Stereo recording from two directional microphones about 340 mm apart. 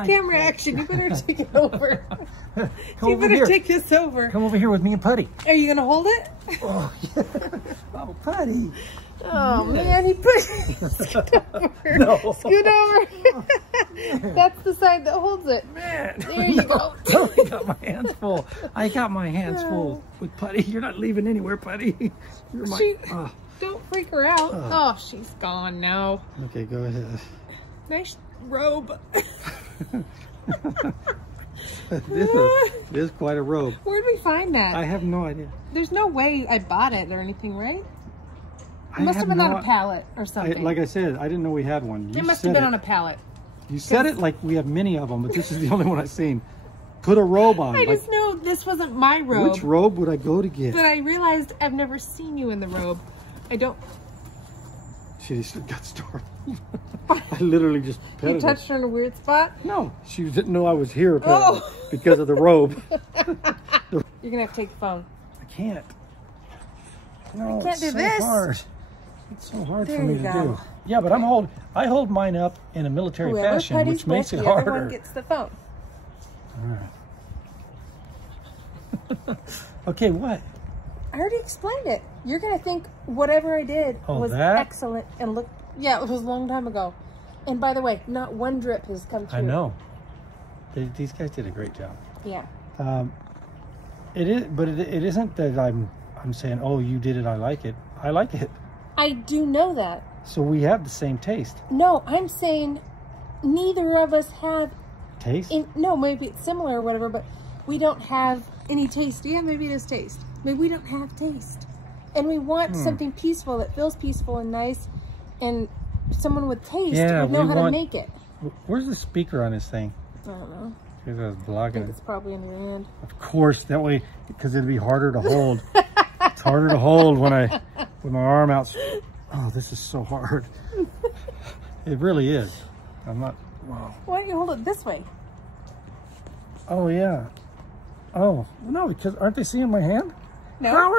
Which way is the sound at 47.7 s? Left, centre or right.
Centre.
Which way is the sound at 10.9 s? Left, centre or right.
Centre.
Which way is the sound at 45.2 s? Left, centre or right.
Centre.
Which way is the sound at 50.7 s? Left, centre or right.
Centre.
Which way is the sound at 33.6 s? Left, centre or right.
Centre.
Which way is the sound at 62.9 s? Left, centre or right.
Centre.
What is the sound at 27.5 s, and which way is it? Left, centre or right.
A woman's voice, centre.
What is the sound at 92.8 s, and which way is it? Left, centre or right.
Speech, centre.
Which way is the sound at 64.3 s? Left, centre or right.
Centre.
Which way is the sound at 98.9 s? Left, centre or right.
Centre.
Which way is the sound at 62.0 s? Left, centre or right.
Centre.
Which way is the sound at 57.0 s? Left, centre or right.
Centre.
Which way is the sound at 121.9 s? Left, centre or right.
Centre.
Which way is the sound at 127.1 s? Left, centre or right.
Centre.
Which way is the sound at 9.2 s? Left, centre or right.
Centre.